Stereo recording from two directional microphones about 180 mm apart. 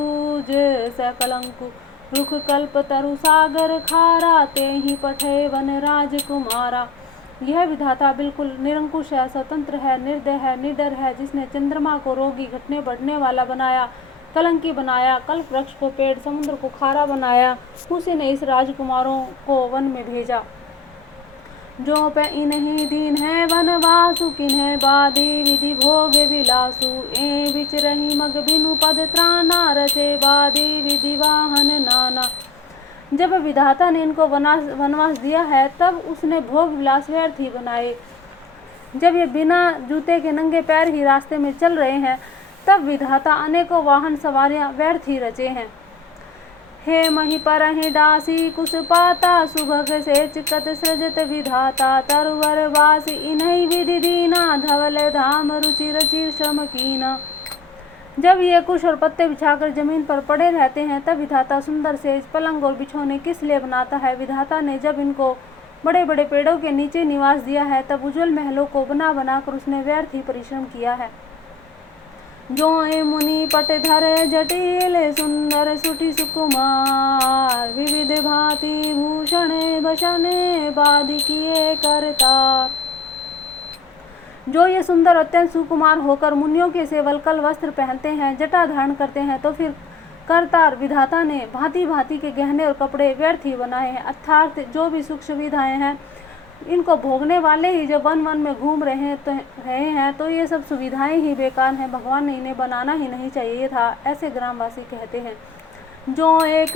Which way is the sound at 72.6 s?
15° left (ahead or behind).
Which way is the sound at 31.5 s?
20° left (ahead or behind).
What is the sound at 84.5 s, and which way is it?
A woman's voice, 10° left (ahead or behind).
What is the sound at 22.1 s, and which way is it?
A woman's voice, 15° left (ahead or behind).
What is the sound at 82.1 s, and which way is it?
Music, 35° left (ahead or behind).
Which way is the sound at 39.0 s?
10° left (ahead or behind).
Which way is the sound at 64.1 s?
15° left (ahead or behind).